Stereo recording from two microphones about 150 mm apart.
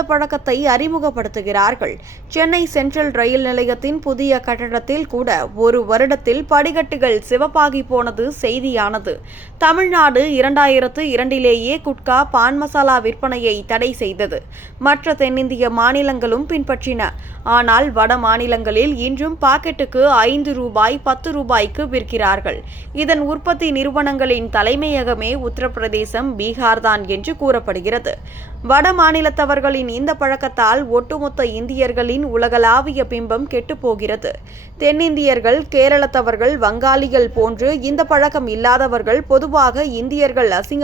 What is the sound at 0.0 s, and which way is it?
A woman's voice, 20° right (ahead or behind).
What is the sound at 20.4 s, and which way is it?
A woman's voice, 10° right (ahead or behind).